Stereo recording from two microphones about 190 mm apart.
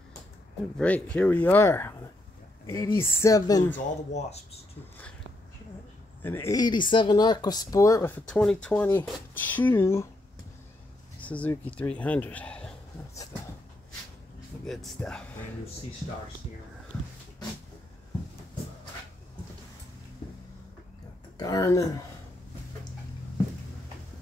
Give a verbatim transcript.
All right, here we are. eighty-seven. All the wasps too. An eighty-seven Aquasport with a twenty twenty-two Suzuki three hundred. That's the, the good stuff. Brand new Sea Star steering. Got the Garmin.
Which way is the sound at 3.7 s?
35° left (ahead or behind).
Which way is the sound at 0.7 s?
5° left (ahead or behind).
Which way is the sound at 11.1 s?
10° left (ahead or behind).